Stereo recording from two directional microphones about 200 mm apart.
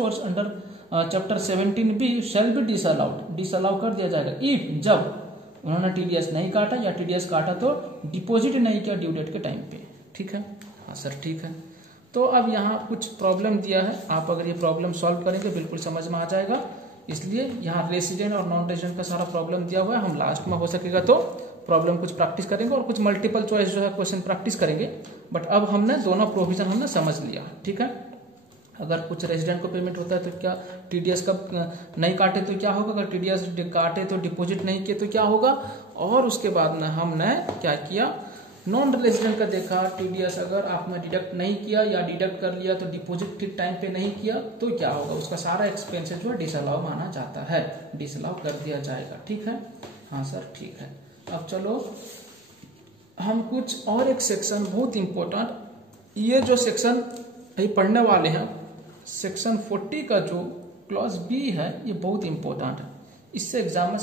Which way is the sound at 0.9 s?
30° right (ahead or behind).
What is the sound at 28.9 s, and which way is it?
A man's voice, 45° right (ahead or behind).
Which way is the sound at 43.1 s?
50° right (ahead or behind).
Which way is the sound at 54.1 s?
45° right (ahead or behind).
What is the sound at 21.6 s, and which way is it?
A man's voice, 40° right (ahead or behind).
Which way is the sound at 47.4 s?
50° right (ahead or behind).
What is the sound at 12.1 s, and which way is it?
Speech, 45° right (ahead or behind).